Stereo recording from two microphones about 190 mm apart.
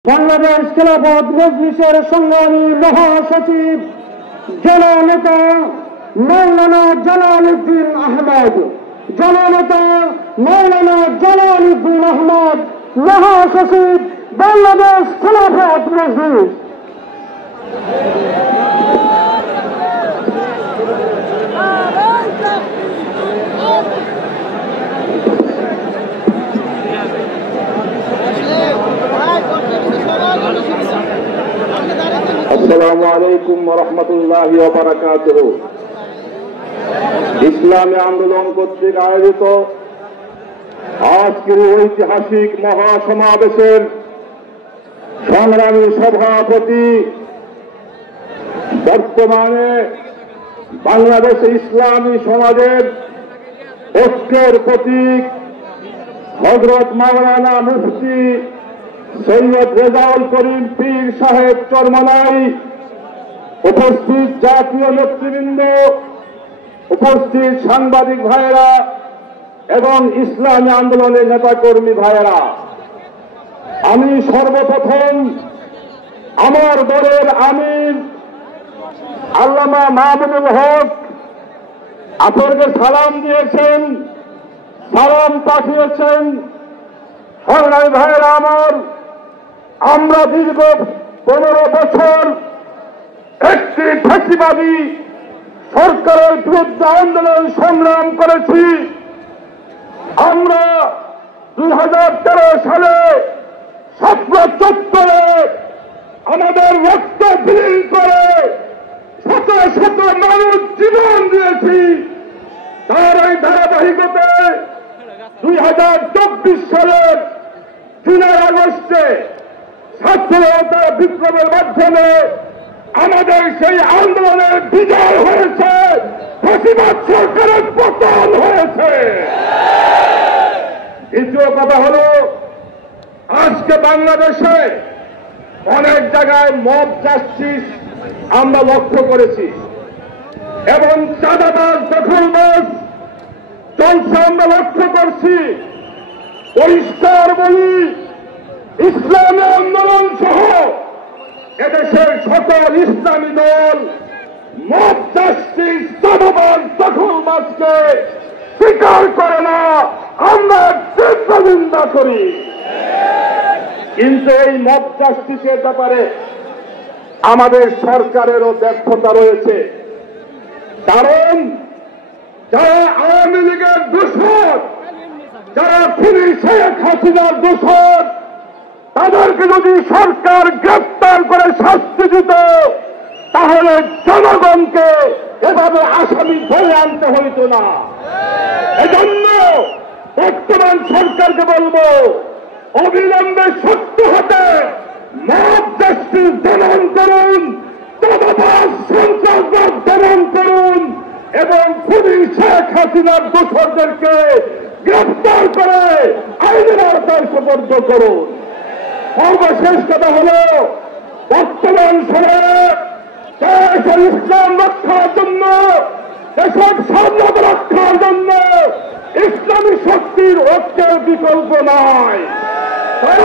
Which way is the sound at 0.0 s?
50° right (ahead or behind).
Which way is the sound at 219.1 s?
45° right (ahead or behind).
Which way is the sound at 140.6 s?
55° right (ahead or behind).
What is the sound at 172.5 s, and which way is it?
A man's voice, 65° right (ahead or behind).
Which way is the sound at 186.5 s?
45° right (ahead or behind).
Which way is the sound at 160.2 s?
20° left (ahead or behind).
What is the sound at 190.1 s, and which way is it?
Battle cry, 45° right (ahead or behind).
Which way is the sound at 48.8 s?
40° right (ahead or behind).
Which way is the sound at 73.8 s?
40° right (ahead or behind).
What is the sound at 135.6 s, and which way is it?
A man's voice, 60° right (ahead or behind).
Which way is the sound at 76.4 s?
40° right (ahead or behind).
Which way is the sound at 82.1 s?
25° left (ahead or behind).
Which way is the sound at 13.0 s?
10° right (ahead or behind).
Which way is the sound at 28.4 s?
25° left (ahead or behind).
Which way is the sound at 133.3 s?
70° right (ahead or behind).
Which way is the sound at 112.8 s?
65° right (ahead or behind).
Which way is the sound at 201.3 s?
50° right (ahead or behind).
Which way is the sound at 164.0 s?
55° left (ahead or behind).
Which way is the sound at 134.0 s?
65° right (ahead or behind).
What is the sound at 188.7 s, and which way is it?
Speech, 45° right (ahead or behind).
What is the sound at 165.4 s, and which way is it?
A man's voice, 30° left (ahead or behind).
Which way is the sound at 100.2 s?
25° left (ahead or behind).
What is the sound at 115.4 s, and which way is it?
A man's voice, 50° right (ahead or behind).